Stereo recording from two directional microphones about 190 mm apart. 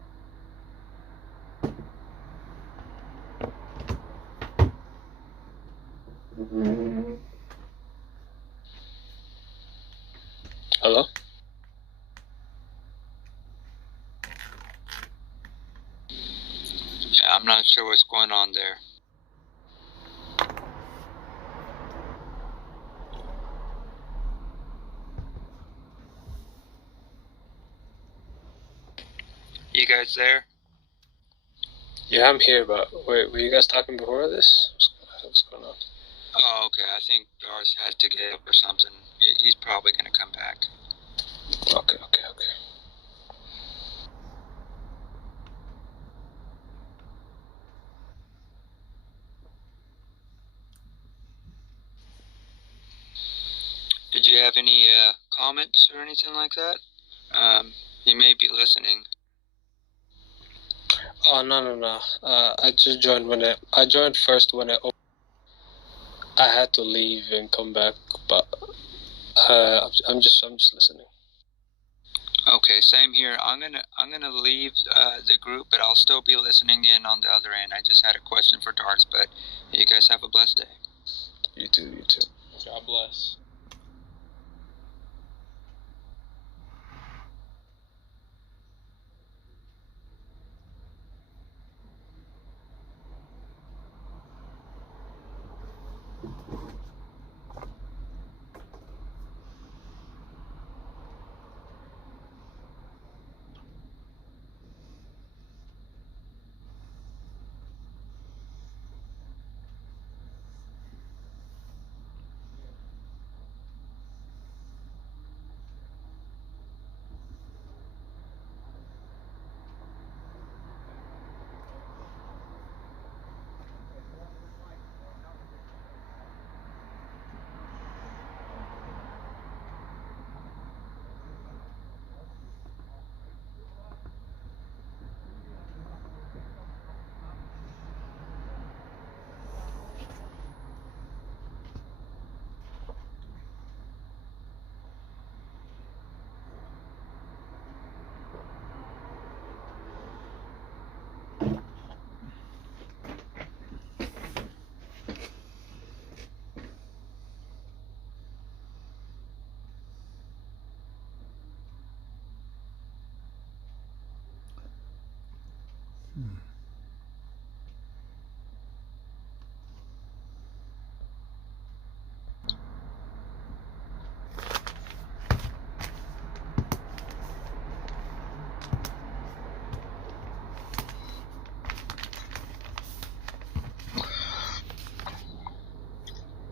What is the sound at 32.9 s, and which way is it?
Speech, 15° left (ahead or behind).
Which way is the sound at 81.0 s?
20° left (ahead or behind).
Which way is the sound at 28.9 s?
45° left (ahead or behind).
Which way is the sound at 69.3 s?
20° left (ahead or behind).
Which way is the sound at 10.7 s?
15° left (ahead or behind).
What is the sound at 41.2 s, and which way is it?
Whispering, 20° left (ahead or behind).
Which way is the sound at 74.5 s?
55° left (ahead or behind).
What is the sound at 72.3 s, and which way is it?
Clicking, 55° left (ahead or behind).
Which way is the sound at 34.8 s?
15° left (ahead or behind).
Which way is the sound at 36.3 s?
50° left (ahead or behind).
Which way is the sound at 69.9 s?
20° left (ahead or behind).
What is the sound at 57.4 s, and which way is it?
Speech, 45° left (ahead or behind).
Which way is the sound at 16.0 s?
45° left (ahead or behind).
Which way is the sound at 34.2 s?
65° right (ahead or behind).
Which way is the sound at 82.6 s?
20° left (ahead or behind).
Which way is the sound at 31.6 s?
15° left (ahead or behind).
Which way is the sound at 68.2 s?
20° left (ahead or behind).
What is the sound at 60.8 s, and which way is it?
Speech, 15° left (ahead or behind).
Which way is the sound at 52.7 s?
45° left (ahead or behind).